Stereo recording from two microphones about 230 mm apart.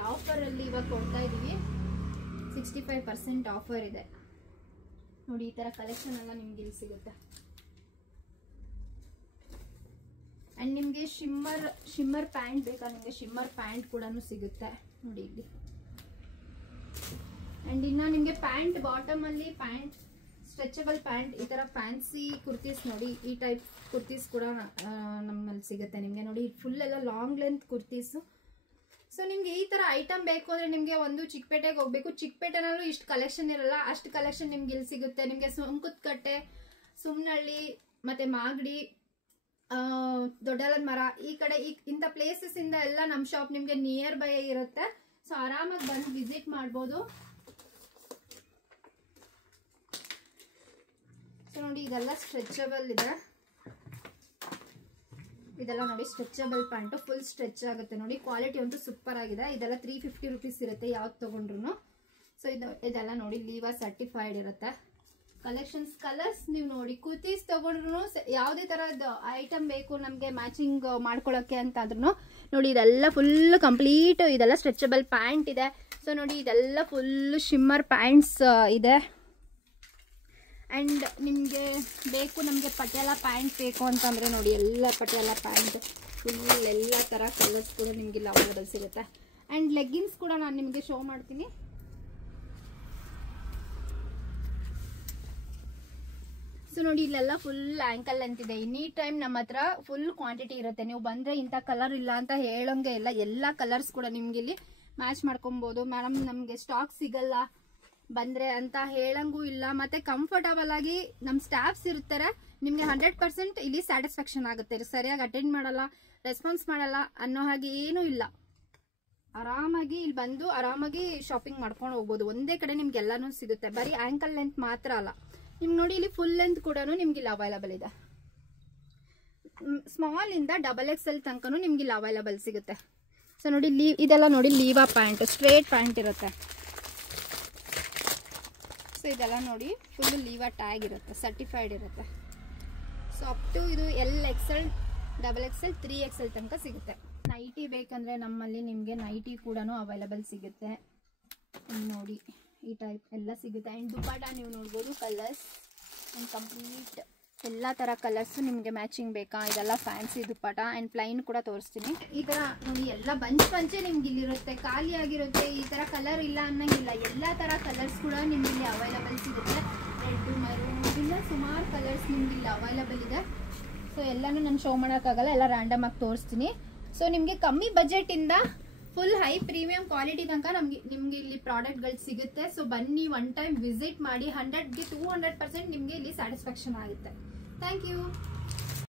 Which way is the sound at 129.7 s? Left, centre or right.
Centre.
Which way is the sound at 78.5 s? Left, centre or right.
Left.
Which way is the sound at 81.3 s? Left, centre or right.
Left.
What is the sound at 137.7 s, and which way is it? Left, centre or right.
Crumpling, left.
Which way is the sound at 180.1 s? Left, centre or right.
Centre.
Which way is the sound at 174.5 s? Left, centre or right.
Right.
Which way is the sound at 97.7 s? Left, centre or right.
Centre.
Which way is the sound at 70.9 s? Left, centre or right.
Centre.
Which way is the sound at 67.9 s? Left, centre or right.
Centre.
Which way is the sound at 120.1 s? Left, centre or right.
Centre.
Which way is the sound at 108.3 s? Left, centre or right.
Centre.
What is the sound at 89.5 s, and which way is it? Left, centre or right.
A woman's voice, right.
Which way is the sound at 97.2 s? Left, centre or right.
Centre.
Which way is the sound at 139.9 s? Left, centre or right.
Right.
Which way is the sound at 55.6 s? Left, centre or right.
Centre.